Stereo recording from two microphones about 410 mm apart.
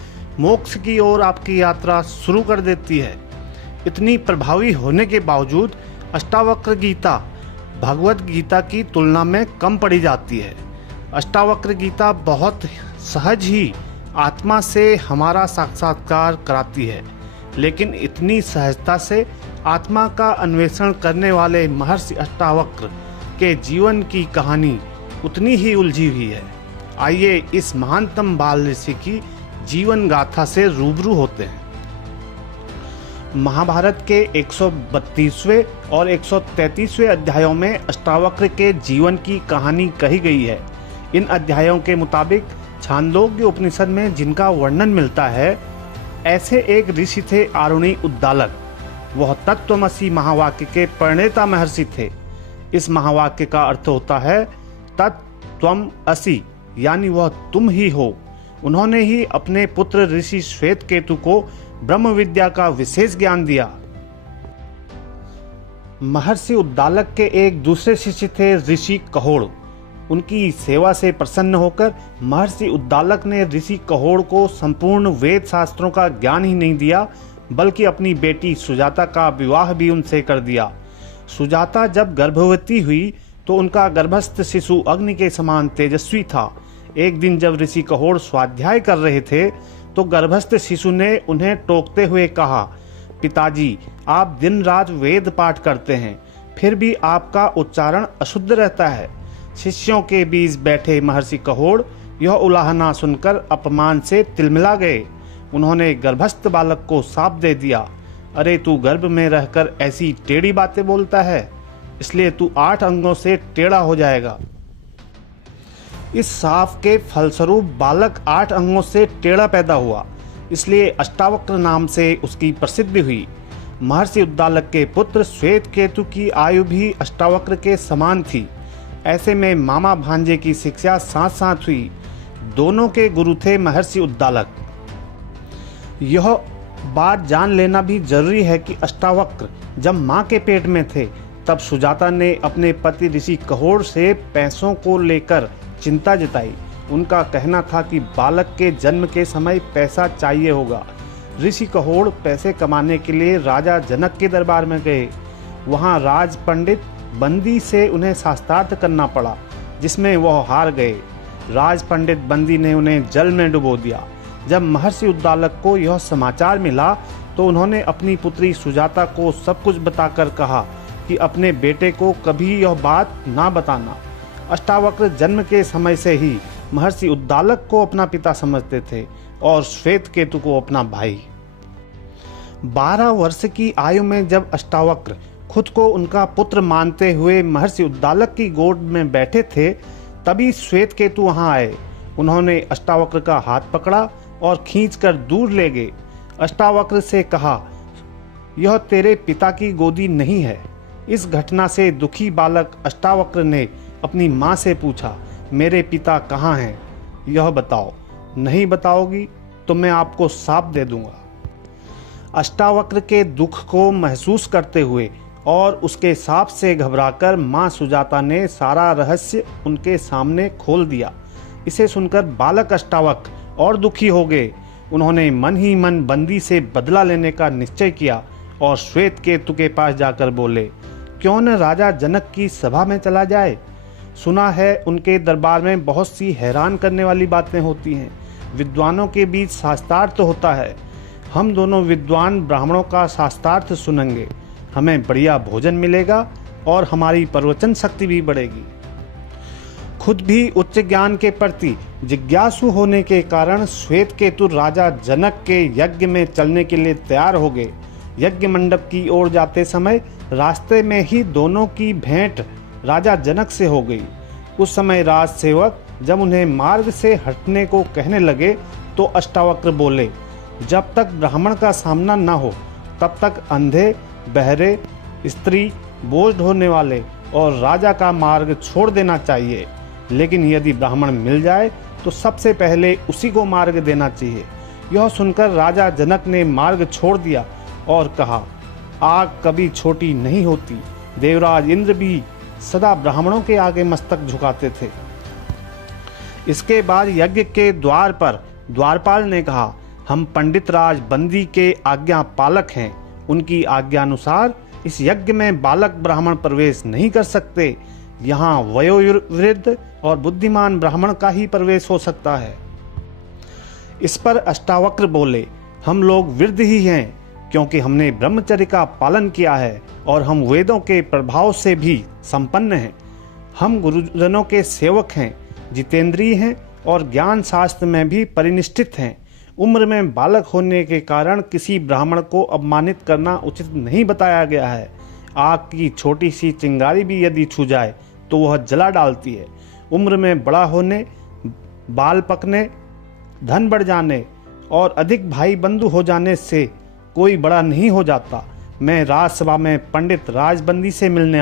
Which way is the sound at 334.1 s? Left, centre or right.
Left.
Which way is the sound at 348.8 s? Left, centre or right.
Left.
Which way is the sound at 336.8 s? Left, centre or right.
Left.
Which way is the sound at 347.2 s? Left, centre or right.
Left.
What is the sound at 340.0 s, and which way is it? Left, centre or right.
A man's voice, left.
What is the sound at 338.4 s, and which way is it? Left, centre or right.
A man's voice, left.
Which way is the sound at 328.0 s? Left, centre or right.
Left.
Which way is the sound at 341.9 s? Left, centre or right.
Left.